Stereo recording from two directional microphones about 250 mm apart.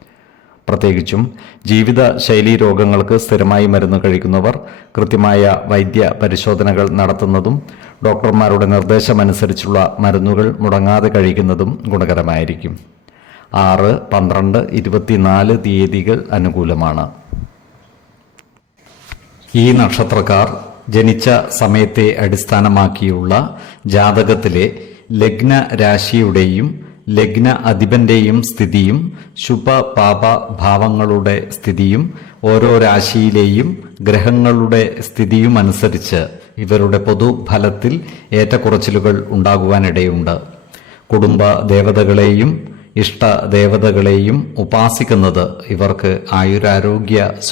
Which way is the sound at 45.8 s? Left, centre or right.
Left.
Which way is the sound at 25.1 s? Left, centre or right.
Left.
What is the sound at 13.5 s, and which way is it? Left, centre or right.
A man's voice, left.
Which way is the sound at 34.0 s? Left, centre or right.
Left.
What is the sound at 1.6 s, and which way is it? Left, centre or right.
A man's voice, left.